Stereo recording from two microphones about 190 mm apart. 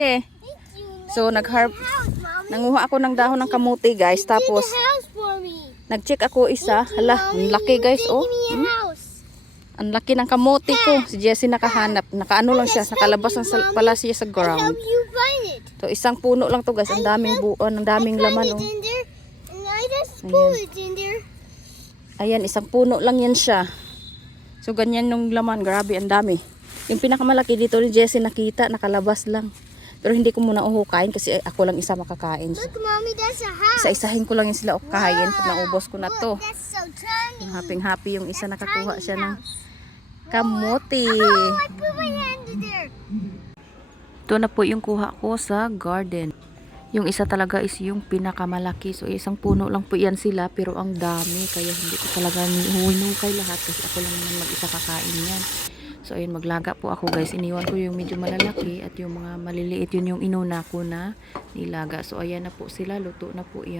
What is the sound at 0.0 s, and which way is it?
A child's voice, centre (ahead or behind).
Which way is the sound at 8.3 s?
65° right (ahead or behind).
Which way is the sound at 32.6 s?
45° right (ahead or behind).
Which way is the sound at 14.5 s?
70° right (ahead or behind).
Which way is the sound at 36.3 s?
15° right (ahead or behind).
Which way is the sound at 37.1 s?
5° left (ahead or behind).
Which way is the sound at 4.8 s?
60° right (ahead or behind).